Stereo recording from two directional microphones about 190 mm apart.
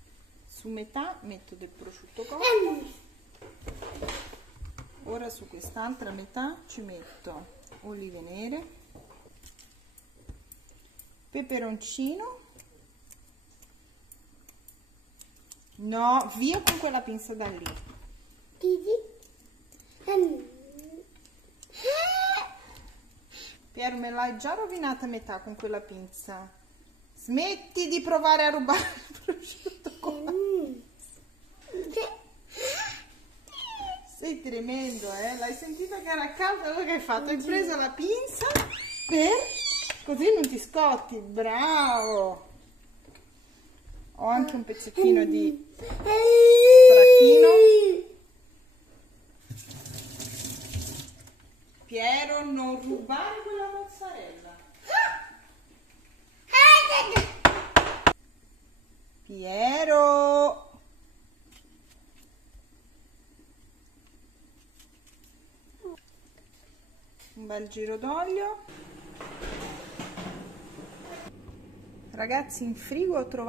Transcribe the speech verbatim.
Su metà metto del prosciutto cotto, ora su quest'altra metà ci metto olive nere, peperoncino, no, via con quella pinza da lì, Piero, me l'hai già rovinata a metà con quella pinza, smetti di provare a rubare il prosciutto cotto. Sei tremendo, eh? L'hai sentita che era calda? Allora che hai fatto? Hai preso la pinza per... così non ti scotti. Bravo! Ho anche un pezzettino di stracchino. Piero, non rubare quella mozzarella. Piero! Un bel giro d'olio. Ragazzi, in frigo ho trovato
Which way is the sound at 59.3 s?
20° right (ahead or behind).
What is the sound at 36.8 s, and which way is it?
A woman's voice, 30° right (ahead or behind).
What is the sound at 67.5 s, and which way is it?
Speech, 25° right (ahead or behind).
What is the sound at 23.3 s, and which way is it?
A woman's voice, 20° right (ahead or behind).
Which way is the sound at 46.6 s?
20° right (ahead or behind).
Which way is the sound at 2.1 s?
30° right (ahead or behind).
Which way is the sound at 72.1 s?
15° right (ahead or behind).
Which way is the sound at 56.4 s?
35° right (ahead or behind).